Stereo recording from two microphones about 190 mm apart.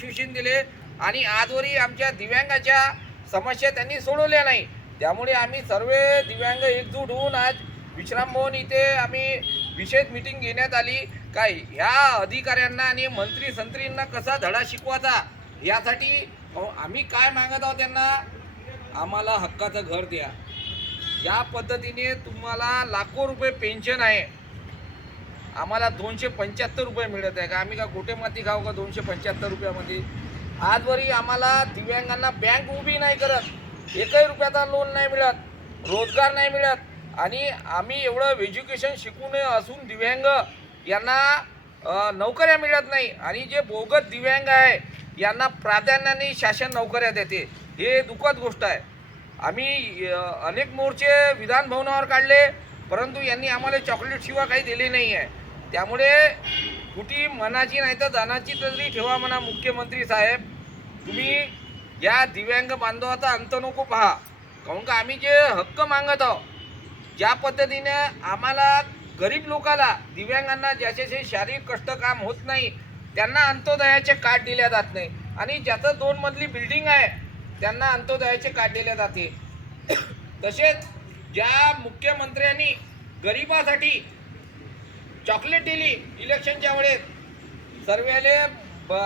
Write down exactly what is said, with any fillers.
आश्वासन दिले आणि आजवरही आमच्या दिव्यांगाच्या समस्या त्यांनी सोडवल्या नाही। त्यामुळे आम्ही सर्व दिव्यांग एकजूट होऊन आज विश्राम भवन इथे आम्ही विशेष मीटिंग घेण्यात आली। काय ह्या अधिकाऱ्यांना आणि मंत्री संत्रींना कसा धडा शिकवायचा यासाठी आम्ही काय मागत आहोत त्यांना, आम्हाला हक्काचं घर द्या। या पद्धतीने तुम्हाला लाखो रुपये पेन्शन आहे, आम्हाला दोनशे पंच्याहत्तर रुपये मिळत आहे का? आम्ही का गोटे माती खाऊ का दोनशे पंच्याहत्तर रुपयामध्ये? आजवरही आम्हाला दिव्यांगांना बँक उभी नाही करत, एकही रुपयाचा लोन नाही मिळत, रोजगार नाही मिळत आणि आम्ही एवढं एज्युकेशन शिकून असून दिव्यांग यांना नोकऱ्या मिळत नाही आणि जे बोगस दिव्यांग आहे यांना प्राधान्याने शासन नोकऱ्या देते, हे दुःखद गोष्ट आहे। आम्ही अनेक मोर्चे विधान भवनावर काढले परंतु यांनी आम्हाला चॉकलेट शिवाय काही दिले नाही आहे। त्यामुळे कुठे मनाची नाही तर धनाची तरी ठेवा म्हणा मुख्यमंत्री साहेब, तुम्ही या दिव्यांग बांधवाचा अंत नको पहा, काहून का आम्ही जे हक्क मागत आहोत ज्या पद्धतीने आम्हाला गरीब लोकाला दिव्यांगांना ज्याचे शारीरिक कष्ट काम होत नाही त्यांना अंत्योदयाचे कार्ड दिले जात नाही आणि ज्याचं दोन मजली बिल्डिंग आहे त्यांना अंत्योदयाचे कार्ड दिले जाते। तसेच ज्या मुख्यमंत्र्यांनी गरिबासाठी चॉकलेट दिली इलेक्शनच्या वेळेस सर्वेले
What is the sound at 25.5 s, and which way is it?
Speech, 5° left (ahead or behind).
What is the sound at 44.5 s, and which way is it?
Speech, 5° right (ahead or behind).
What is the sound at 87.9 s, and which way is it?
A man's voice, 30° right (ahead or behind).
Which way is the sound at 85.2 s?
40° right (ahead or behind).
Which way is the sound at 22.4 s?
5° right (ahead or behind).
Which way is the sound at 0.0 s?
Centre (ahead or behind).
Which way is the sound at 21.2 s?
20° right (ahead or behind).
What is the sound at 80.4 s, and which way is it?
A man's voice, 35° right (ahead or behind).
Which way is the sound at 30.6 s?
15° left (ahead or behind).